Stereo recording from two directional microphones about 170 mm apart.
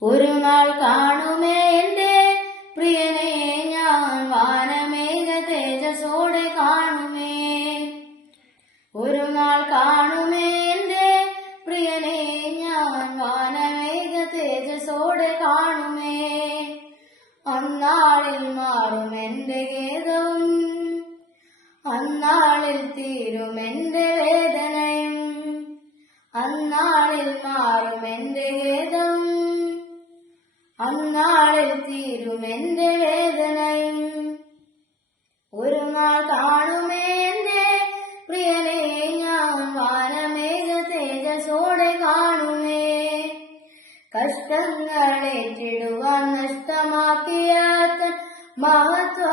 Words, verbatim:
ഒരു നാൾ കാണുമേ എന്റെ പ്രിയനെ ഞാൻ വാനമേഘ തേജസ്സോടെ കാണുമേ. ഒരു നാൾ കാണുമേ എന്റെ പ്രിയനെ ഞാൻ വാനമേഘ തേജസ്സോടെ കാണുമേ. അന്നാളിൽ മാറും എന്റെ ഖേദവും അന്നാളിൽ തീരും എന്റെ വേദനയും. അന്നാളിൽ മാറും എന്റെ ഖേദവും അന്നാളിൽ തീരും എന്റെ വേദനയും. ഒരു നാൾ കാണുമേ എന്റെ പ്രിയനെ ഞാൻ വാനമേഘ തേജസ്സോടെ കാണുമേ. കഷ്ടങ്ങളേറ്റിടുവാൻ നഷ്ടമാക്കിയ മഹത്വ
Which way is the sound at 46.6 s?
20° left (ahead or behind).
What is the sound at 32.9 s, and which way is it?
Music, 20° left (ahead or behind).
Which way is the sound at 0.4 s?
20° left (ahead or behind).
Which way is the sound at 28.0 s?
20° left (ahead or behind).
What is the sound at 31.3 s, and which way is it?
Child singing, 40° left (ahead or behind).